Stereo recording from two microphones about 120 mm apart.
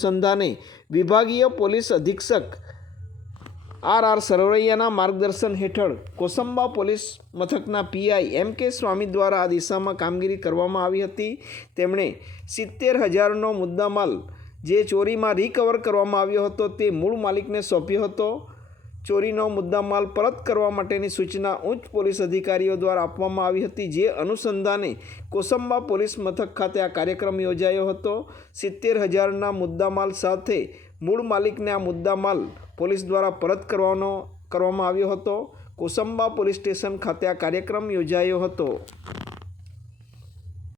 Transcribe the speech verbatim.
અનુસંધાને વિભાગીય પોલીસ અધિક્ષક આર આર સરવૈયાના માર્ગદર્શન હેઠળ કોસંબા પોલીસ મથકના પીઆઈ એમ કે સ્વામી દ્વારા આ દિશામાં કામગીરી કરવામાં આવી હતી. તેમણે સિત્તેર હજારનો મુદ્દામાલ જે ચોરીમાં રિકવર કરવામાં આવ્યો હતો તે મૂળ માલિકને સોંપ્યો હતો. ચોરીનો મુદ્દામાલ પરત કરવા માટેની સૂચના ઉચ્ચ પોલીસ અધિકારીઓ દ્વારા આપવામાં આવી હતી. જે અનુસંધાને કોસંબા પોલીસ મથક ખાતે આ કાર્યક્રમ યોજાયો હતો. સિત્તેર હજારના મુદ્દામાલ સાથે મૂળ માલિકને આ મુદ્દામાલ પોલીસ દ્વારા પરત કરવાનો કરવામાં આવ્યો હતો. કોસંબા પોલીસ સ્ટેશન ખાતે આ કાર્યક્રમ યોજાયો હતો.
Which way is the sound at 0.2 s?
35° left (ahead or behind).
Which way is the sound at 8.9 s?
15° left (ahead or behind).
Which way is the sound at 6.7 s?
35° left (ahead or behind).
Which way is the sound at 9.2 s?
30° left (ahead or behind).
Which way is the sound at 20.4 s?
25° left (ahead or behind).